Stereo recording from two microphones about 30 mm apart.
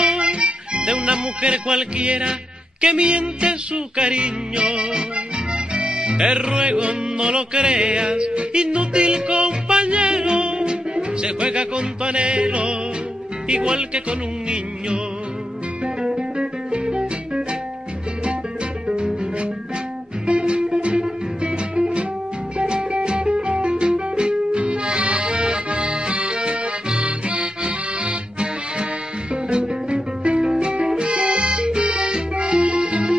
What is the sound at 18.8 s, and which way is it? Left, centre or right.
Music, right.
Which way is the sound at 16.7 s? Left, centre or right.
Right.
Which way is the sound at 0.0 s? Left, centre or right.
Right.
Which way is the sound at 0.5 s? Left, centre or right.
Right.